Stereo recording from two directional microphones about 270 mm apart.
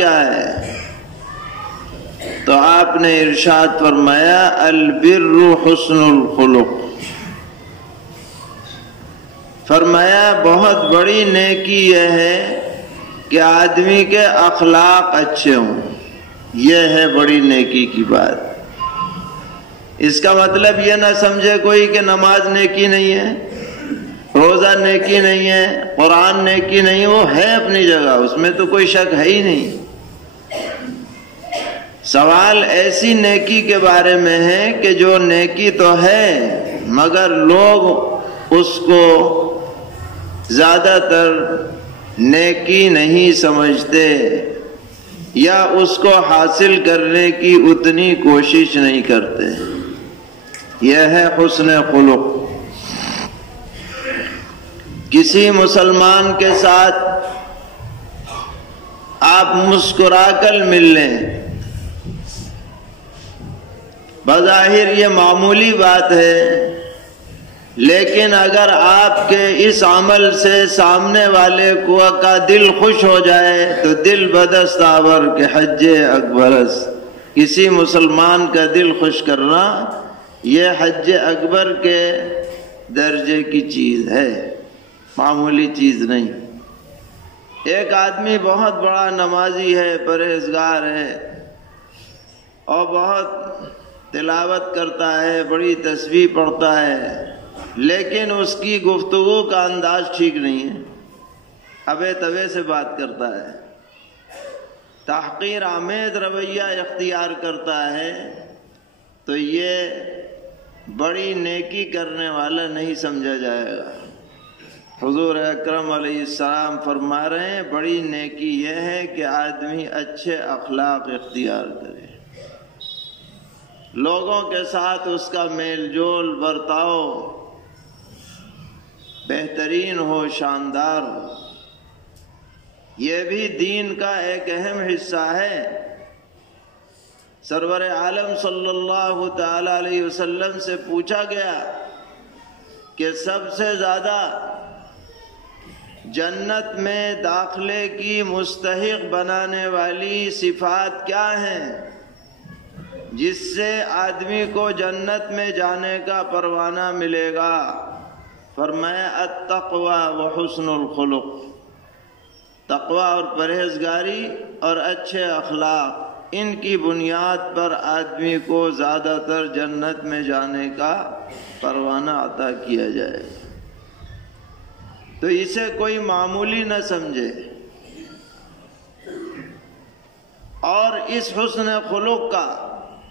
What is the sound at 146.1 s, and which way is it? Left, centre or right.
Mantra, right.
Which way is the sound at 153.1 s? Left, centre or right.
Right.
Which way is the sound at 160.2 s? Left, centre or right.
Right.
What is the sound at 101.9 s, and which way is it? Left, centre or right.
A man's voice, right.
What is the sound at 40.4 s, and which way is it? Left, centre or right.
A man's voice, right.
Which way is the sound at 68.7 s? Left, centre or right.
Right.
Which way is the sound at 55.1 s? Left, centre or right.
Right.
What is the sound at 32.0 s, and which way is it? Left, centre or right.
A man's voice, right.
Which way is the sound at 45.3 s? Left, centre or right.
Right.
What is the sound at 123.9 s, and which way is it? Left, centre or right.
Mantra, right.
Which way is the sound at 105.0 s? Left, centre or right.
Right.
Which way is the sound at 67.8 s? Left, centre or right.
Right.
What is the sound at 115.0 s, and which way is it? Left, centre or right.
Mantra, right.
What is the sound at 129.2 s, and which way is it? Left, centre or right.
Mantra, right.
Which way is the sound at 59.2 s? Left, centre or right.
Right.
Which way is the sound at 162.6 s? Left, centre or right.
Right.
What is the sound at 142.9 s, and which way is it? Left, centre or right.
Mantra, right.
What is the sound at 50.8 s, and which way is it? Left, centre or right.
A man's voice, right.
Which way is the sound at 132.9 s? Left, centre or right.
Right.